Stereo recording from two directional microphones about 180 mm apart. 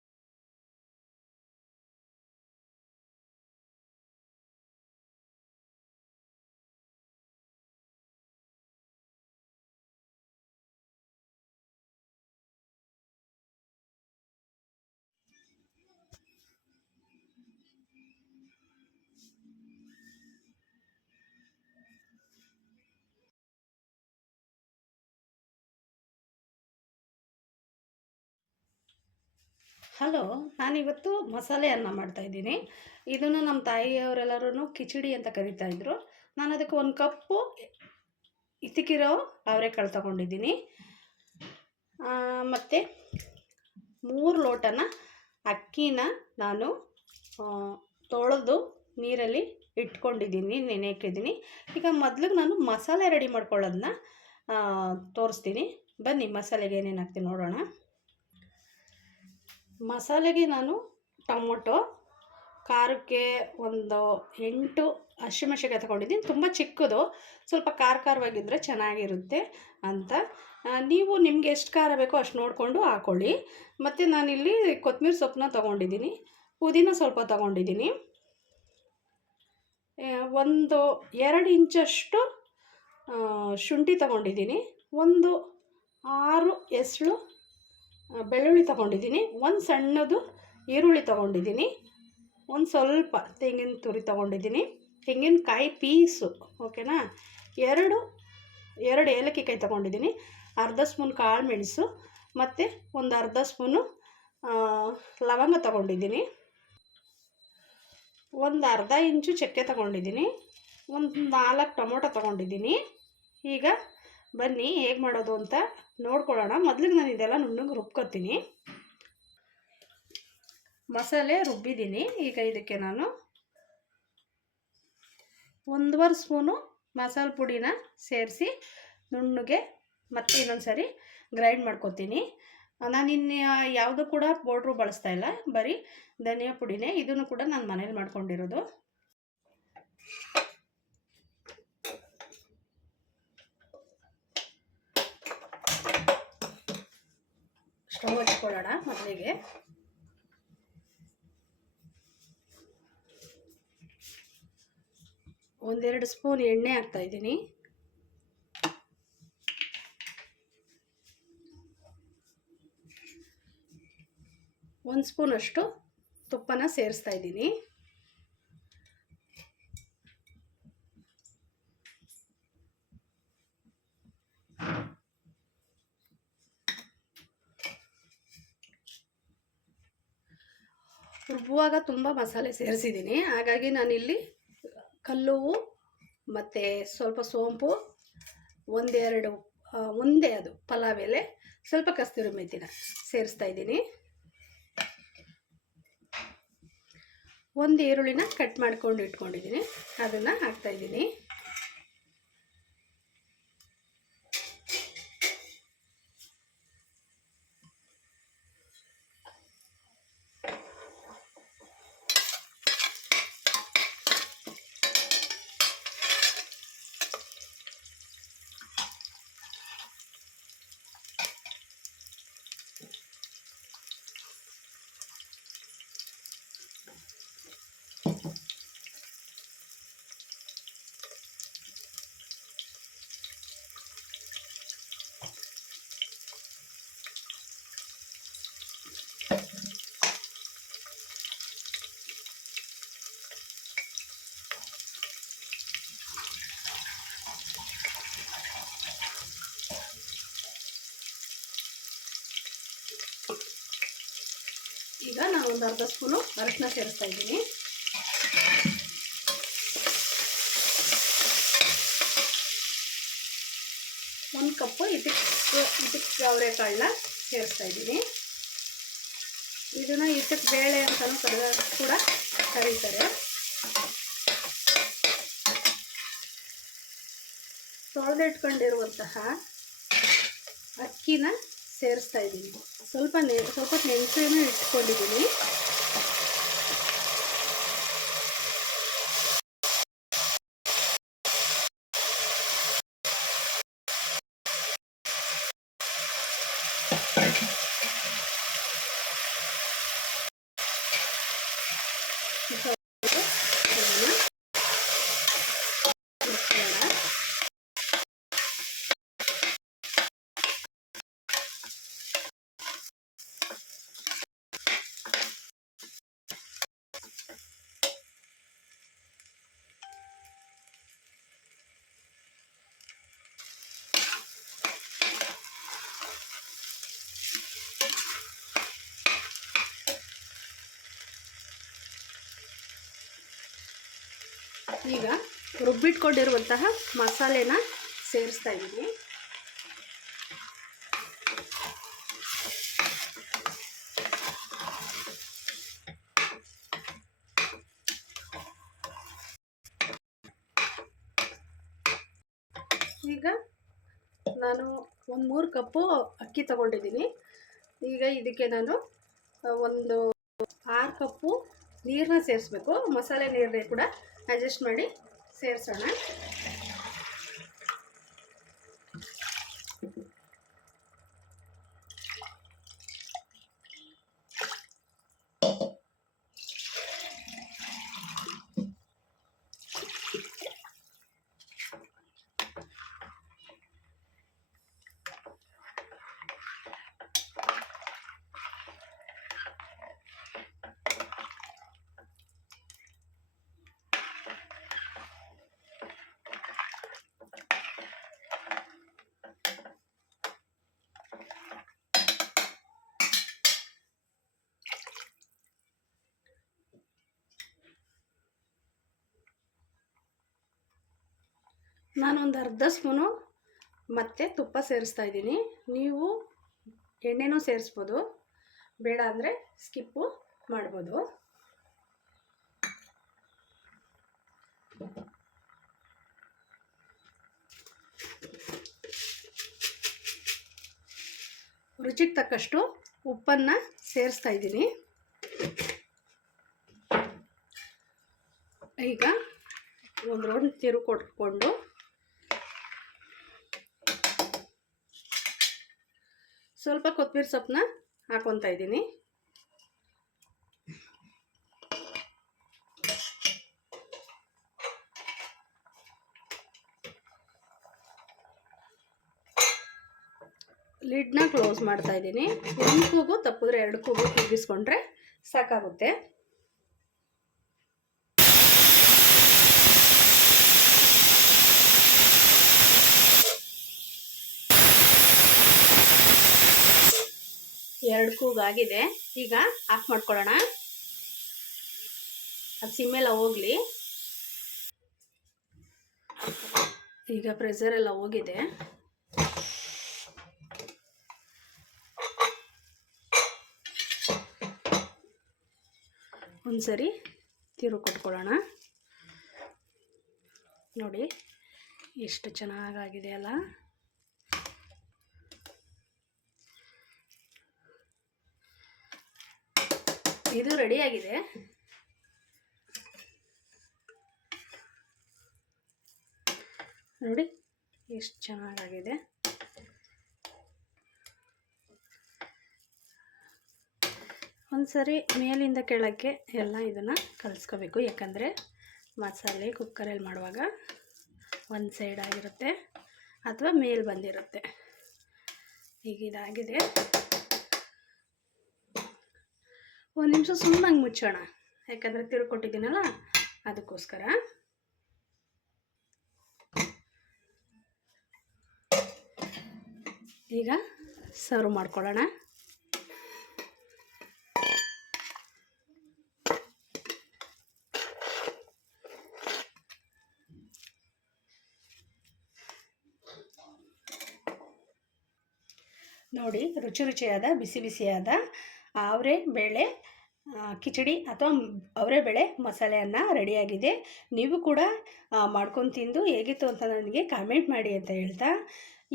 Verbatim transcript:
Hello, ನಾನಿವತ್ತು ಮಸಾಲೆ ಅನ್ನ ಮಾಡ್ತಾಯಿದ್ದೀನಿ. ಇದನ್ನು ನಮ್ಮ ತಾಯಿಯವರೆಲ್ಲರೂ ಕಿಚಡಿ ಅಂತ ಕರಿತಾಯಿದ್ರು. ನಾನು ಅದಕ್ಕೆ ಒಂದು ಕಪ್ಪು ಇತಿಕಿರೋ ಅವರೆಕಾಳು ತಗೊಂಡಿದ್ದೀನಿ. ಮತ್ತು ಮೂರು ಲೋಟನ ಅಕ್ಕಿನ ನಾನು ತೊಳೆದು ನೀರಲ್ಲಿ ಇಟ್ಕೊಂಡಿದ್ದೀನಿ, ನೆನೆ ಇಟ್ಟಿದ್ದೀನಿ. ಈಗ ಮೊದಲಿಗೆ ನಾನು ಮಸಾಲೆ ರೆಡಿ ಮಾಡ್ಕೊಳ್ಳೋದನ್ನ ತೋರಿಸ್ತೀನಿ. ಬನ್ನಿ ಮಸಾಲೆಗೆ ಏನೇನು ಹಾಕ್ತೀನಿ ನೋಡೋಣ. ಮಸಾಲೆಗೆ ನಾನು ಟೊಮೊಟೊ, ಖಾರಕ್ಕೆ ಒಂದು ಎಂಟು ಹಸಿಮೆಣಸಿನ್ಕಾಯಿ ತಗೊಂಡಿದ್ದೀನಿ. ತುಂಬ ಚಿಕ್ಕದು, ಸ್ವಲ್ಪ ಖಾರ ಖಾರವಾಗಿದ್ದರೆ ಚೆನ್ನಾಗಿರುತ್ತೆ ಅಂತ. ನೀವು ನಿಮಗೆ ಎಷ್ಟು ಖಾರ ಬೇಕೋ ಅಷ್ಟು ನೋಡಿಕೊಂಡು ಹಾಕ್ಕೊಳ್ಳಿ. ಮತ್ತು ನಾನಿಲ್ಲಿ ಕೊತ್ತಂಬರಿ ಸೊಪ್ಪನ್ನ ತೊಗೊಂಡಿದ್ದೀನಿ, ಪುದೀನ ಸ್ವಲ್ಪ ತೊಗೊಂಡಿದ್ದೀನಿ. ಒಂದು ಎರಡು ಇಂಚಷ್ಟು ಶುಂಠಿ ತೊಗೊಂಡಿದ್ದೀನಿ. ಒಂದು ಆರು ಎಸಳು ಬೆಳ್ಳುಳ್ಳಿ ತೊಗೊಂಡಿದ್ದೀನಿ. ಒಂದು ಸಣ್ಣದು ಈರುಳ್ಳಿ ತೊಗೊಂಡಿದ್ದೀನಿ. ಒಂದು ಸ್ವಲ್ಪ ತೆಂಗಿನ ತುರಿ ತೊಗೊಂಡಿದ್ದೀನಿ. ತೆಂಗಿನಕಾಯಿ ಪೀಸು, ಓಕೆನಾ. ಎರಡು ಎರಡು ಏಲಕ್ಕಿ ಕಾಯಿ ತೊಗೊಂಡಿದ್ದೀನಿ. ಅರ್ಧ ಸ್ಪೂನ್ ಕಾಳು ಮೆಣಸು ಮತ್ತು ಒಂದು ಅರ್ಧ ಸ್ಪೂನು ಲವಂಗ ತೊಗೊಂಡಿದ್ದೀನಿ. ಒಂದು ಅರ್ಧ ಇಂಚು ಚಕ್ಕೆ ತೊಗೊಂಡಿದ್ದೀನಿ. ಒಂದು ನಾಲ್ಕು ಟೊಮೊಟೊ ತೊಗೊಂಡಿದ್ದೀನಿ. ಈಗ ಬನ್ನಿ ಹೇಗೆ ಮಾಡೋದು ಅಂತ ನೋಡ್ಕೊಳ್ಳೋಣ. ಮೊದಲಿಗೆ ನಾನು ಇದೆಲ್ಲ ನುಣ್ಣಗೆ ರುಬ್ಕೊತೀನಿ. ಮಸಾಲೆ ರುಬ್ಬಿದ್ದೀನಿ. ಈಗ ಇದಕ್ಕೆ ನಾನು ಒಂದೂವರೆ ಸ್ಪೂನು ಮಸಾಲೆ ಪುಡಿನ ಸೇರಿಸಿ ನುಣ್ಣಗೆ ಮತ್ತೆ ಇನ್ನೊಂದು ಸರಿ ಗ್ರೈಂಡ್ ಮಾಡ್ಕೊತೀನಿ. ನಾನು ಇನ್ನು ಯಾವುದೂ ಕೂಡ ಪೌಡ್ರು ಬಳಸ್ತಾ ಇಲ್ಲ, ಬರೀ ಧನಿಯಾ ಪುಡಿನೇ. ಇದನ್ನು ಕೂಡ ನಾನು ಮನೇಲಿ ಮಾಡ್ಕೊಂಡಿರೋದು. ಸ್ಟವ್ ಹಚ್ಕೊಳ್ಳೋಣ ಮೊದಲಿಗೆ. ಒಂದೆರಡು ಸ್ಪೂನ್ ಎಣ್ಣೆ ಹಾಕ್ತಾಯಿದ್ದೀನಿ. ಒಂದು ಸ್ಪೂನಷ್ಟು ತುಪ್ಪನ ಸೇರಿಸ್ತಾ ಇದ್ದೀನಿ. ರುಬ್ಬುವಾಗ ತುಂಬ ಮಸಾಲೆ ಸೇರಿಸಿದ್ದೀನಿ, ಹಾಗಾಗಿ ನಾನಿಲ್ಲಿ ಕಲ್ಲುವು ಮತ್ತು ಸ್ವಲ್ಪ ಸೋಂಪು, ಒಂದೆರಡು ಒಂದೇ ಅದು ಪಲಾವ್ ಎಲೆ, ಸ್ವಲ್ಪ ಕಸ್ತೂರಿ ಮೆಥಿನ ಸೇರಿಸ್ತಾ ಇದ್ದೀನಿ. ಒಂದು ಈರುಳ್ಳಿನ ಕಟ್ ಮಾಡ್ಕೊಂಡು ಇಟ್ಕೊಂಡಿದ್ದೀನಿ, ಅದನ್ನು ಹಾಕ್ತಾಯಿದ್ದೀನಿ. ಈಗ ನಾನು ಒಂದು ಅರ್ಧ ಸ್ಪೂನು ಅರಶಿನ ಸೇರಿಸ್ತಾ ಇದ್ದೀನಿ. ಒಂದು ಕಪ್ಪು ಇದಕ್ಕೆ ಇದಕ್ಕೆ ಅವರೆಕಾಳನ್ನ ಸೇರಿಸ್ತಾ ಇದ್ದೀನಿ. ಇದನ್ನು ಇದಕ್ಕೆ ಬೇಳೆ ಅಂತಲೂ ಕೂಡ ಕರೀತಾರೆ. ತೊಳೆದಿಟ್ಕೊಂಡಿರುವಂತಹ ಅಕ್ಕಿನ ಸೇರಿಸ್ತಾ ಇದ್ದೀನಿ. ಸ್ವಲ್ಪ ನೆ ಸ್ವಲ್ಪ ನೆನೆಸೇನು ಇಟ್ಕೊಂಡಿದ್ದೀನಿ. ಈಗ ರುಬ್ಬಿಟ್ಕೊಂಡಿರುವಂತಹ ಮಸಾಲೆನ ಸೇರಿಸ್ತಾ ಇದ್ದೀನಿ. ಈಗ ನಾನು ಒಂದು ಮೂರು ಕಪ್ಪು ಅಕ್ಕಿ ತಗೊಂಡಿದ್ದೀನಿ. ಈಗ ಇದಕ್ಕೆ ನಾನು ಒಂದು ಆರು ಕಪ್ಪು ನೀರನ್ನ ಸೇರಿಸ್ಬೇಕು. ಮಸಾಲೆ ನೀರನ್ನೇ ಕೂಡ ಅಡ್ಜಸ್ಟ್ ಮಾಡಿ ಸೇರಿಸೋಣ. ನಾನೊಂದು ಅರ್ಧ ಸ್ಪೂನು ಮತ್ತು ತುಪ್ಪ ಸೇರಿಸ್ತಾ ಇದ್ದೀನಿ. ನೀವು ಎಣ್ಣೆನೂ ಸೇರಿಸ್ಬೋದು, ಬೇಡ ಅಂದರೆ ಸ್ಕಿಪ್ಪು ಮಾಡ್ಬೋದು. ರುಚಿಗೆ ತಕ್ಕಷ್ಟು ಉಪ್ಪನ್ನು ಸೇರಿಸ್ತಾ ಇದ್ದೀನಿ. ಈಗ ಒಂದು ರೌಂಡ್ ತಿರು ಕೊಟ್ಕೊಂಡು ಸ್ವಲ್ಪ ಕೊತ್ತಂಬರಿ ಸೊಪ್ಪನ್ನ ಹಾಕೊತಾ ಇದ್ದೀನಿ. ಲಿಡ್ನ ಕ್ಲೋಸ್ ಮಾಡ್ತಾ ಇದ್ದೀನಿ. ಒಂದು ಕೂಗು ತಪ್ಪಿದ್ರೆ ಎರಡು ಕೂಗು ಕೂಗಿಸ್ಕೊಂಡ್ರೆ ಸಾಕಾಗುತ್ತೆ. ಎರಡು ಕೂಗಾಗಿದೆ. ಈಗ ಆಫ್ ಮಾಡ್ಕೊಳ್ಳೋಣ. ಅದು ಸಿಮ್ಮೆಲ್ಲ ಹೋಗಲಿ. ಈಗ ಪ್ರೆಷರ್ ಎಲ್ಲ ಹೋಗಿದೆ. ಒಂದ್ಸರಿ ತಿರು ಕೊಟ್ಕೊಳ್ಳೋಣ. ನೋಡಿ ಎಷ್ಟು ಚೆನ್ನಾಗಾಗಿದೆ ಅಲ್ಲ. ಇದು ರೆಡಿಯಾಗಿದೆ. ನೋಡಿ ಎಷ್ಟು ಚೆನ್ನಾಗಾಗಿದೆ. ಒಂದ್ಸರಿ ಮೇಲಿಂದ ಕೆಳಕ್ಕೆ ಎಲ್ಲ ಇದನ್ನು ಕಲಿಸ್ಕೋಬೇಕು. ಯಾಕಂದರೆ ಮಸಾಲೆ ಕುಕ್ಕರಲ್ಲಿ ಮಾಡುವಾಗ ಒಂದು ಸೈಡ್ ಆಗಿರುತ್ತೆ ಅಥವಾ ಮೇಲೆ ಬಂದಿರುತ್ತೆ. ಈಗ ಇದಾಗಿದೆ. ಒಂದು ನಿಮಿಷ ಸುಮ್ಮನೆ ಮುಚ್ಚೋಣ, ಯಾಕಂದರೆ ತಿರುಕೊಟ್ಟಿದ್ದೀನಲ್ಲ ಅದಕ್ಕೋಸ್ಕರ. ಈಗ ಸರ್ವ್ ಮಾಡ್ಕೊಳ್ಳೋಣ. ನೋಡಿ ರುಚಿ ರುಚಿಯಾದ ಬಿಸಿ ಬಿಸಿಯಾದ ಅವರೆ ಬೇಳೆ ಕಿಚಡಿ ಅಥವಾ ಅವರೆ ಬೇಳೆ ಮಸಾಲೆ ಅನ್ನ ರೆಡಿಯಾಗಿದೆ. ನೀವು ಕೂಡ ಮಾಡ್ಕೊಂಡು ತಿಂದು ಹೇಗಿತ್ತು ಅಂತ ನನಗೆ ಕಾಮೆಂಟ್ ಮಾಡಿ ಅಂತ ಹೇಳ್ತಾ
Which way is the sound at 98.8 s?
45° left (ahead or behind).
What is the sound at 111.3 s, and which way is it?
A woman's voice, 50° left (ahead or behind).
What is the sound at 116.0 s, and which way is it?
A woman's voice, 45° left (ahead or behind).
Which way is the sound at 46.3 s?
40° left (ahead or behind).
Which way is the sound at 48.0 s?
45° left (ahead or behind).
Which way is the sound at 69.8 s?
45° left (ahead or behind).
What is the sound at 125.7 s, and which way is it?
A woman's voice, 50° left (ahead or behind).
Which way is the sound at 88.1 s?
45° left (ahead or behind).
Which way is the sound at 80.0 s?
45° left (ahead or behind).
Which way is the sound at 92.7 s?
45° left (ahead or behind).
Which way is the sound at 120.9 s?
60° left (ahead or behind).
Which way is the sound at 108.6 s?
45° left (ahead or behind).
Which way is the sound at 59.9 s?
45° left (ahead or behind).